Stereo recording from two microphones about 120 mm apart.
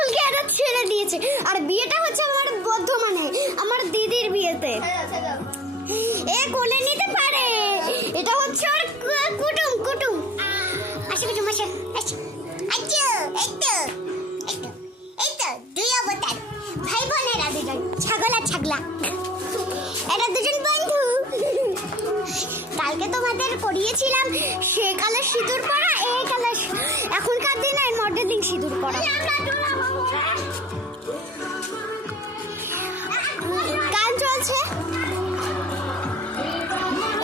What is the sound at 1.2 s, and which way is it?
A woman's voice, 20° right (ahead or behind).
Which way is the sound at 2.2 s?
30° right (ahead or behind).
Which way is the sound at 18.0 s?
20° right (ahead or behind).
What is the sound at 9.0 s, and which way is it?
Music, 10° left (ahead or behind).